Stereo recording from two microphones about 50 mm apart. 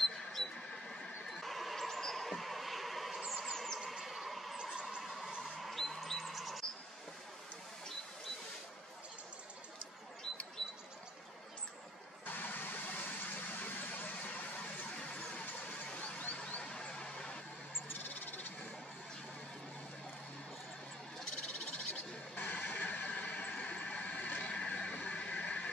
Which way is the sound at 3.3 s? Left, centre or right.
Centre.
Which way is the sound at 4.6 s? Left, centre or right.
Centre.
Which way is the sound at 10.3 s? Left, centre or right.
Centre.